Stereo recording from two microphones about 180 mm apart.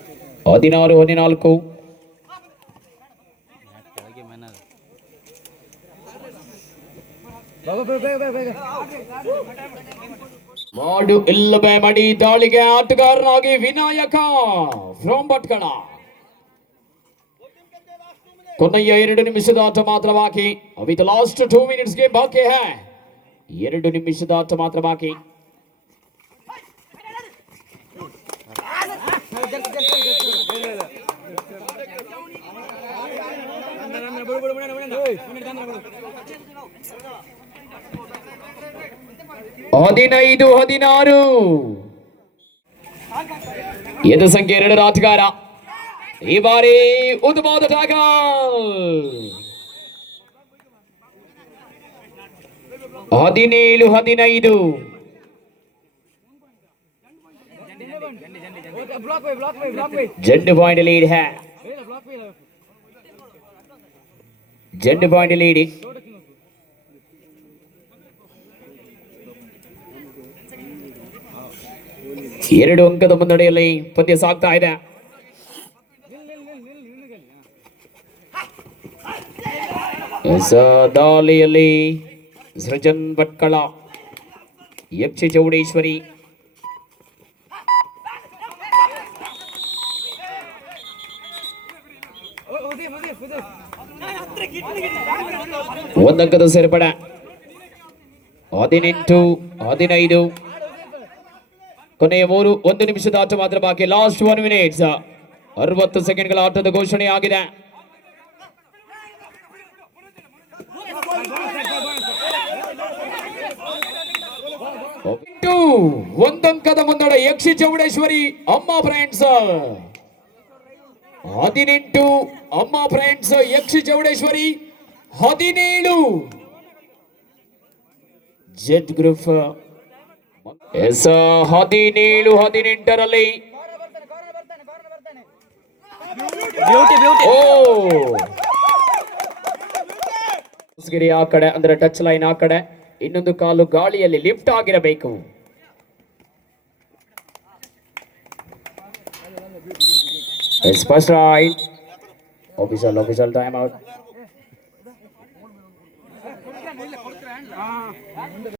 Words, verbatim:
ಹದಿನಾರು ಹದಿನಾಲ್ಕು. ಮಾಡು ಇಲ್ಲವೇ ಮಡಿ ದಾಳಿಗೆ ಆಟಗಾರನಾಗಿ ವಿನಾಯಕ ಫ್ರಮ್ ಭಟ್ಕಳ. ಕೊನೆಯ ಎರಡು ನಿಮಿಷದ ಆಟ ಮಾತ್ರ ಬಾಕಿ. Abhi the last two minutes ಗೆ ಬಾಕಿ ಹೈ. ಎರಡು ನಿಮಿಷದ ಆಟ ಮಾತ್ರ ಬಾಕಿ. ಹದಿನೈದು ಹದಿನಾರು. ಎದು ಸಂಖ್ಯೆ ಎರಡರ ಆಟಗಾರ ಈ ಬಾರಿ ಉತ್ತಮವಾದ ಟ್ಯಾಕಲ್. ಹದಿನೇಳು ಹದಿನೈದು. ಜಂಡು ಪಾಯಿಂಟ್ ಲೀಡ್ ಹೈ. ಜಂಡು ಪಾಯಿಂಟ್ ಲೀಡ್. ಎರಡು ಅಂಕದ ಮುನ್ನಡೆಯಲ್ಲಿ ಪಂದ್ಯ ಸಾಗ್ತಾ ಇದೆ. ದಾಳಿಯಲ್ಲಿ ಸೃಜನ್ ಭಟ್ಕಳ, ಎಫ್ ಸಿ ಚೌಡೇಶ್ವರಿ. ಒಂದಂಕದ ಸೇರ್ಪಡೆ. ಹದಿನೆಂಟು ಹದಿನೈದು. ಕೊನೆಯ ಮೂರು ಒಂದು ನಿಮಿಷದ ಆಟ ಮಾತ್ರ ಬಾಕಿ. Last one minutes. ಅರವತ್ತು ಸೆಕೆಂಡ್ಗಳ ಆಟದ ಘೋಷಣೆ ಆಗಿದೆ. ಒಂದಂಕದ ಮುನ್ನಡೆ ಎಫ್ ಸಿ ಚೌಡೇಶ್ವರಿ ಅಮ್ಮ ಫ್ರೆಂಡ್ಸ್. ಹದಿನೆಂಟು ಅಮ್ಮ ಫ್ರೆಂಡ್ಸ್ ಎಫ್ ಸಿ ಚೌಡೇಶ್ವರಿ ಹದಿನೇಳು ಜೆಡ್ ಗ್ರೂಪ್. ಎಸ್ ಹದಿನೇಳು ಹದಿನೆಂಟರಲ್ಲಿ ಆ ಕಡೆ ಅಂದ್ರೆ ಟಚ್ ಲೈನ್ ಆ ಕಡೆ, ಇನ್ನೊಂದು ಕಾಲು ಗಾಳಿಯಲ್ಲಿ ಲಿಫ್ಟ್ ಆಗಿರಬೇಕು. First right. Official official time out.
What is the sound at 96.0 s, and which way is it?
Speech, 70° left (ahead or behind).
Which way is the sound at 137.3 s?
75° left (ahead or behind).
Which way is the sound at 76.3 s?
25° right (ahead or behind).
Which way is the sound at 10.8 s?
55° left (ahead or behind).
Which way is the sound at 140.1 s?
45° right (ahead or behind).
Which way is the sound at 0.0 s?
70° left (ahead or behind).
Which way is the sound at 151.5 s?
35° left (ahead or behind).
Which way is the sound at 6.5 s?
65° left (ahead or behind).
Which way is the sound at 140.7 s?
80° left.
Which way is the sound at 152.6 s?
60° left (ahead or behind).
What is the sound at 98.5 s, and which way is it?
Speech, 70° left (ahead or behind).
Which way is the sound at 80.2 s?
65° left (ahead or behind).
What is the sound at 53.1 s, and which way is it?
Speech, 75° left (ahead or behind).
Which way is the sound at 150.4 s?
35° left (ahead or behind).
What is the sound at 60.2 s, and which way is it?
Speech, 70° left (ahead or behind).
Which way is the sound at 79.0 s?
10° right (ahead or behind).